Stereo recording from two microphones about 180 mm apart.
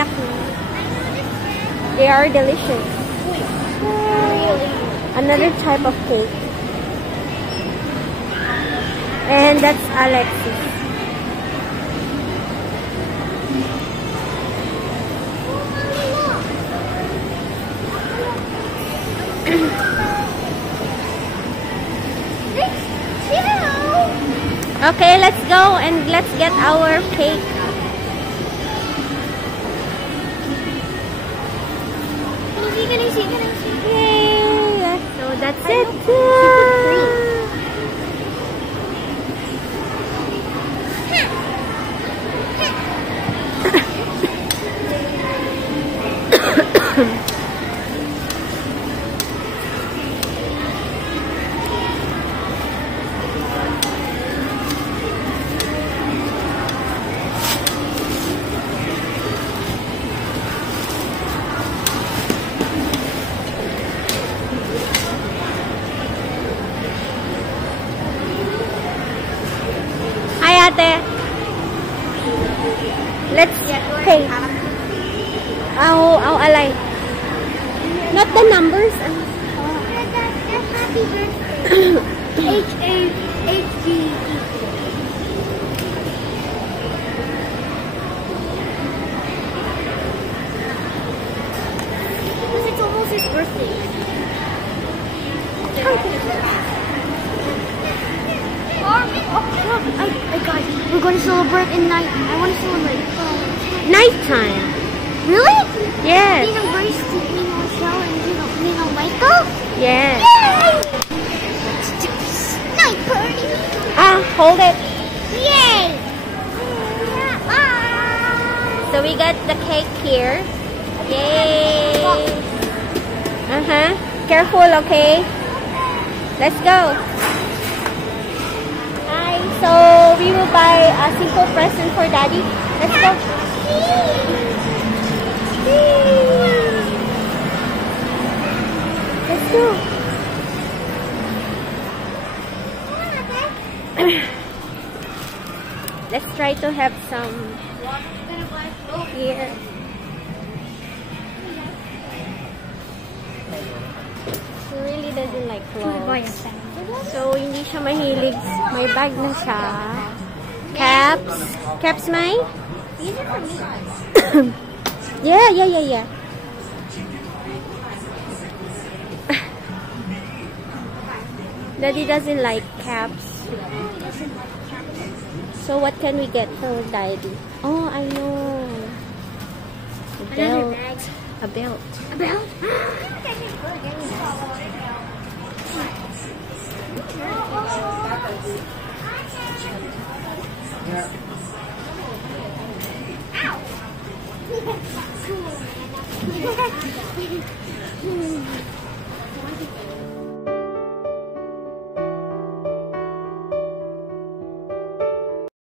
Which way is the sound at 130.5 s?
10° left (ahead or behind).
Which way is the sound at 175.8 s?
25° right (ahead or behind).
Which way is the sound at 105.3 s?
15° right (ahead or behind).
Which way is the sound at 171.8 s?
10° right (ahead or behind).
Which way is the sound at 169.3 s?
5° right (ahead or behind).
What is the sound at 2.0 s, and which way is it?
Speech, 10° right (ahead or behind).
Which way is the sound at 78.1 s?
25° right (ahead or behind).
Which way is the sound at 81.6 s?
20° right (ahead or behind).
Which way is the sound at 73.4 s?
10° right (ahead or behind).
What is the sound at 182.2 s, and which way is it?
Speech, 60° left (ahead or behind).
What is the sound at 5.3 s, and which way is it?
Speech, 15° right (ahead or behind).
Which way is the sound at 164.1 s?
15° right (ahead or behind).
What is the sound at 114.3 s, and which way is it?
A woman's voice, 5° left (ahead or behind).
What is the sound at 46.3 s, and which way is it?
Cough, 10° right (ahead or behind).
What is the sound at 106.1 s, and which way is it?
Speech, 5° right (ahead or behind).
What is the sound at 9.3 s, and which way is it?
Speech, 10° right (ahead or behind).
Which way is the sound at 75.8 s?
10° right (ahead or behind).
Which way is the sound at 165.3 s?
20° right (ahead or behind).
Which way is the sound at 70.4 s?
5° right (ahead or behind).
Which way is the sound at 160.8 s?
Centre (ahead or behind).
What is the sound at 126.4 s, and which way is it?
A woman's voice, 5° right (ahead or behind).